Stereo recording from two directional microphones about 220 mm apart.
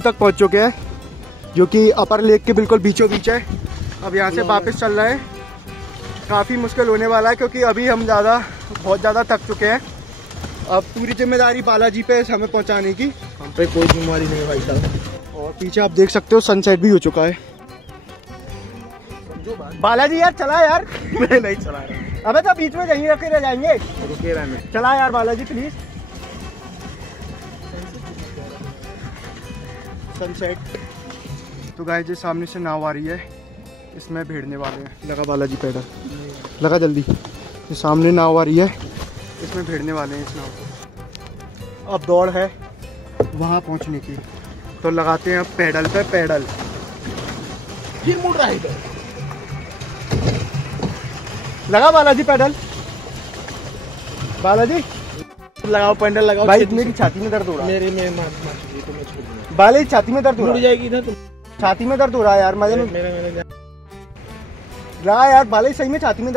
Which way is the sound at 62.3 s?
10° right (ahead or behind).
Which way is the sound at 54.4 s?
20° left (ahead or behind).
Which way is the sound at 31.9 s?
Centre (ahead or behind).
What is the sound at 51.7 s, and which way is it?
Speech, 5° left (ahead or behind).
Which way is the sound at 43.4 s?
40° left (ahead or behind).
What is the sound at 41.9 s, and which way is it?
Speech, 15° right (ahead or behind).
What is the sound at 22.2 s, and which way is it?
Speech, 5° left (ahead or behind).